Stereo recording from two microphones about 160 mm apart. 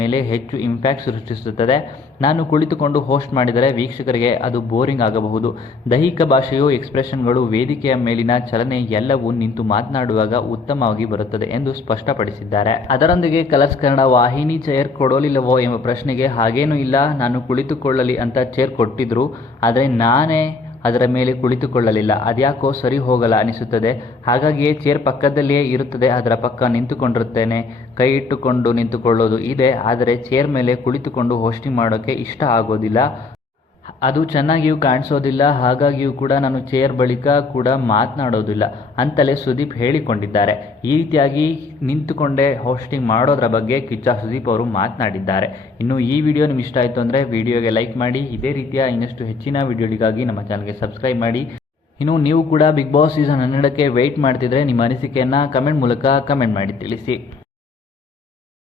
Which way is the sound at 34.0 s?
40° left (ahead or behind).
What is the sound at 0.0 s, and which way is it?
Speech, 25° left (ahead or behind).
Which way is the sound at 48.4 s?
10° left (ahead or behind).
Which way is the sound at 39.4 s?
25° left (ahead or behind).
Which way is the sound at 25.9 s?
30° left (ahead or behind).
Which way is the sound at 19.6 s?
20° left (ahead or behind).